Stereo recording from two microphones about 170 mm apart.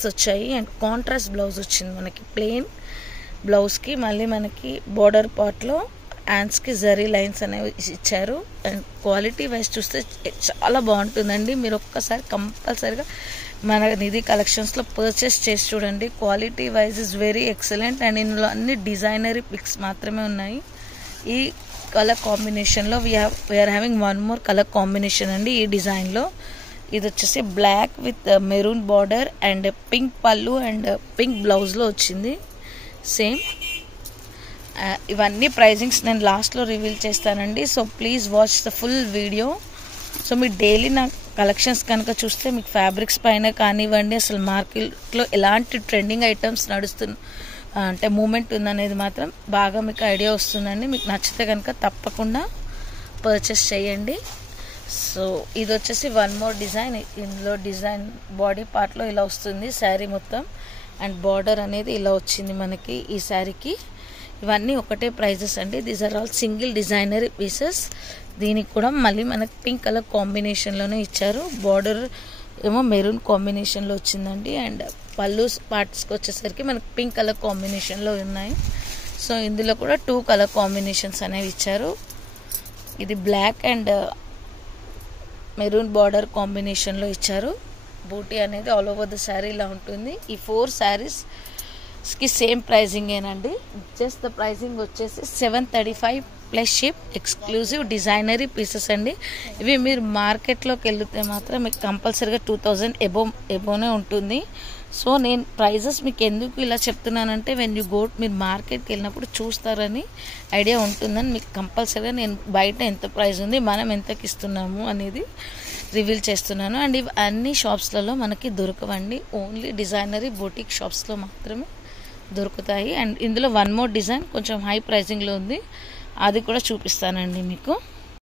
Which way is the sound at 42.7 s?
Centre (ahead or behind).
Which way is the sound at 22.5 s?
15° right (ahead or behind).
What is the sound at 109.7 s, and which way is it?
Speech, centre (ahead or behind).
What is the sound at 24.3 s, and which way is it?
Speech, 5° left (ahead or behind).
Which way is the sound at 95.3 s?
10° left (ahead or behind).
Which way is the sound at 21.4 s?
10° right (ahead or behind).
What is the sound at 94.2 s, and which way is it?
A woman's voice, 25° left (ahead or behind).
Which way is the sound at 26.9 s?
5° right (ahead or behind).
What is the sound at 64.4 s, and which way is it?
Speech, centre (ahead or behind).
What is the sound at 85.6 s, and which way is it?
A woman's voice, 10° left (ahead or behind).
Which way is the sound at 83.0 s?
5° left (ahead or behind).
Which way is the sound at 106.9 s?
Centre (ahead or behind).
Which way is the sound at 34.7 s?
5° right (ahead or behind).